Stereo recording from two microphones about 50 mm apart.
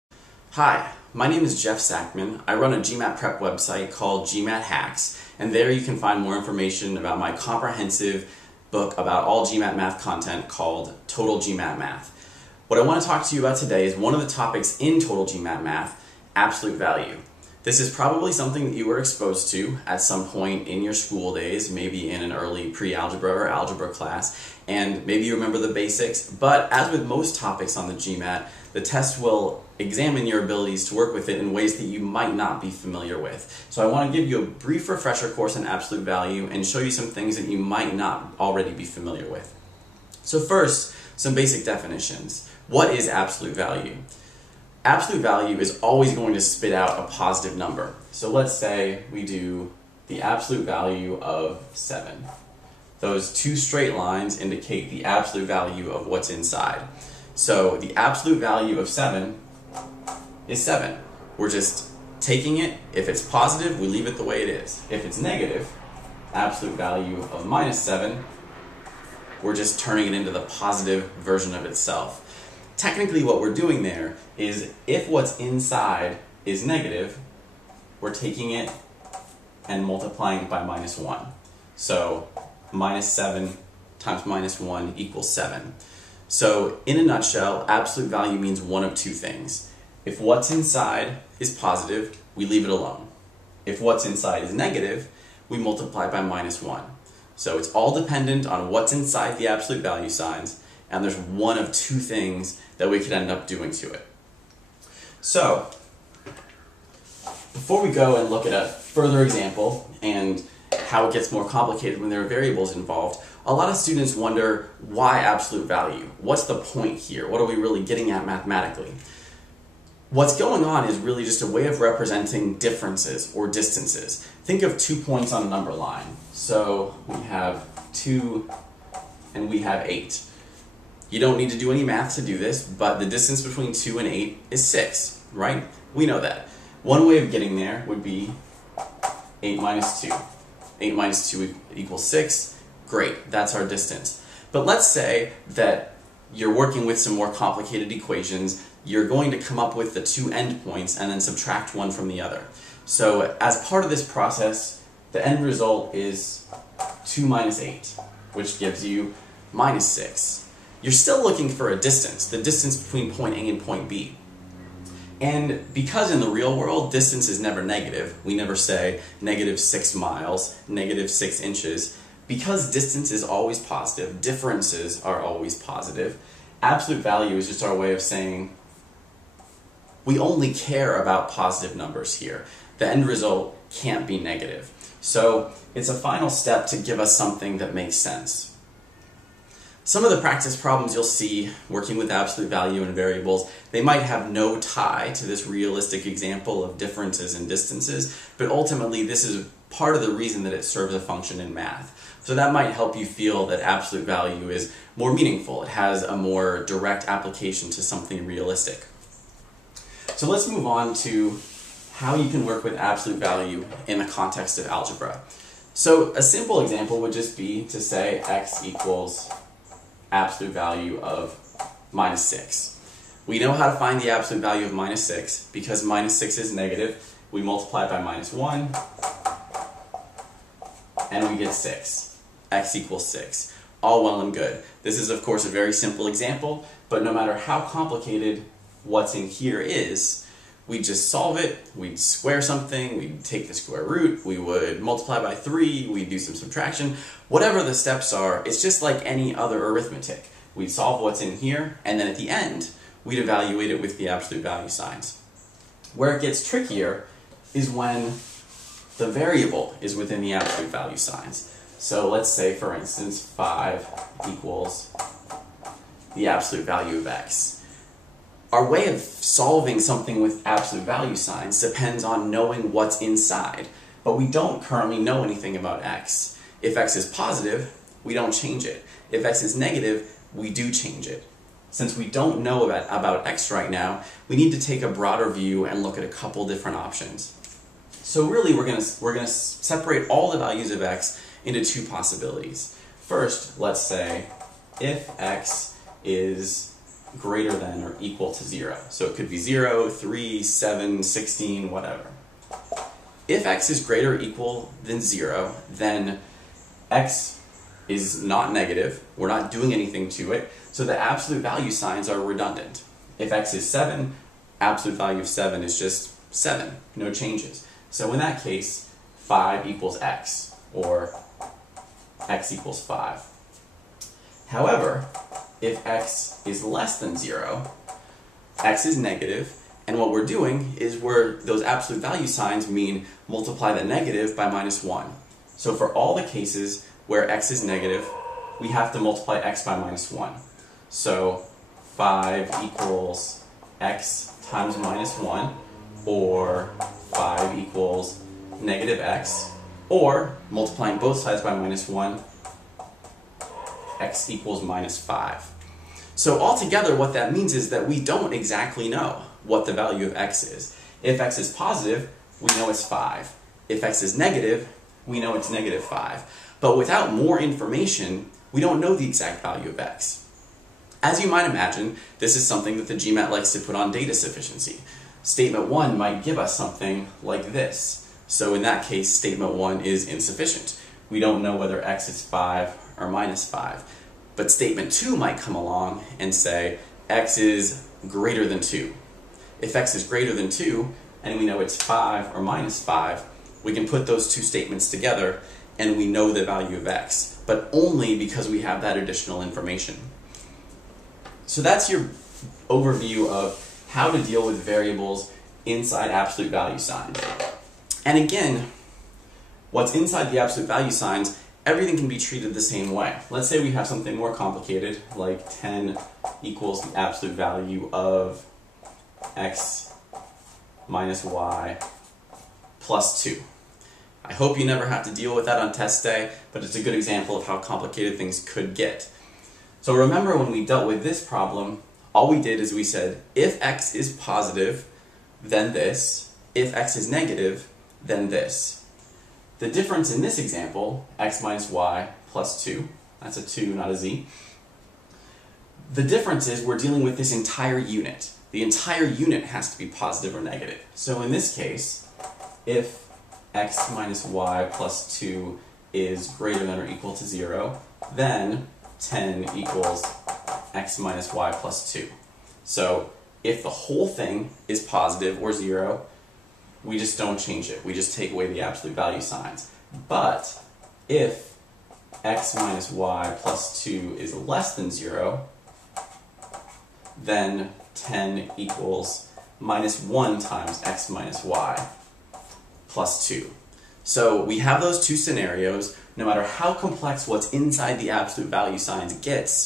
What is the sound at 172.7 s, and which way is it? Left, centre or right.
Speech, centre.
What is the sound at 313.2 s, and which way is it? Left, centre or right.
Speech, centre.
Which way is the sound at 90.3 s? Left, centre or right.
Centre.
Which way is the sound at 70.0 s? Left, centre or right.
Centre.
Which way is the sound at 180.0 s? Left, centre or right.
Centre.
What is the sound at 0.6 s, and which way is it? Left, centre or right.
Speech, centre.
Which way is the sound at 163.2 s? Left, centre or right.
Centre.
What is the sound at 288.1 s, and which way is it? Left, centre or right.
Speech, centre.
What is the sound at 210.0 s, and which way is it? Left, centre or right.
Speech, centre.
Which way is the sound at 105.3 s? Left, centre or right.
Centre.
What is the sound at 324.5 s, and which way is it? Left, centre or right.
Speech, centre.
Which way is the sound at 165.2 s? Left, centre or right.
Centre.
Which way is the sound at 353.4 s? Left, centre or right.
Centre.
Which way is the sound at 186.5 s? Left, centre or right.
Centre.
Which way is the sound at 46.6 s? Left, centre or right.
Centre.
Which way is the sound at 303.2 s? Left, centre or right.
Centre.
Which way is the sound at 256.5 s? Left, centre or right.
Centre.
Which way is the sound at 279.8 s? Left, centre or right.
Centre.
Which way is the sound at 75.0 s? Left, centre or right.
Centre.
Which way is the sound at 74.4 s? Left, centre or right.
Centre.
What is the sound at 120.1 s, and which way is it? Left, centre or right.
Speech, centre.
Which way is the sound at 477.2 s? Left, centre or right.
Centre.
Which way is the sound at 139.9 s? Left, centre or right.
Centre.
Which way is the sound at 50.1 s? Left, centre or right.
Centre.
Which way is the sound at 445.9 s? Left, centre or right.
Centre.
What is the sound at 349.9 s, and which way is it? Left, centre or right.
Speech, centre.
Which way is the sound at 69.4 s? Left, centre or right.
Centre.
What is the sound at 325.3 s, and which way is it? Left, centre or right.
Typewriter, centre.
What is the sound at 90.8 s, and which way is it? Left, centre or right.
Speech, centre.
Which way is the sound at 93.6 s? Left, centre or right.
Centre.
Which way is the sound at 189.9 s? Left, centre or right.
Centre.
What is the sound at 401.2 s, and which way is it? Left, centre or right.
Speech, centre.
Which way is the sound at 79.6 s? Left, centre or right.
Centre.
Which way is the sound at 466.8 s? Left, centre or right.
Centre.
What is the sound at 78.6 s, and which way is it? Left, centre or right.
Tick-tock, centre.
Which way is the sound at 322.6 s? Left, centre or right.
Centre.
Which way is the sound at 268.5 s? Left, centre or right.
Centre.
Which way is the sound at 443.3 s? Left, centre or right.
Centre.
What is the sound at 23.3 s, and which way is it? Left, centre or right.
Speech, centre.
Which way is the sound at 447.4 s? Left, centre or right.
Centre.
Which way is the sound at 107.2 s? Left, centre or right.
Centre.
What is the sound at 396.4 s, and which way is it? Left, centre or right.
Speech, centre.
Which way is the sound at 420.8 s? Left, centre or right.
Centre.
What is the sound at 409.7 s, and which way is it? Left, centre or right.
Speech, centre.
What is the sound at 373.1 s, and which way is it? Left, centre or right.
Speech, centre.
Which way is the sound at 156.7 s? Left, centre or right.
Centre.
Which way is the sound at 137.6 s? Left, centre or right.
Centre.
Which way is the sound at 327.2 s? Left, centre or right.
Centre.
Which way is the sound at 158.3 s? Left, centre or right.
Centre.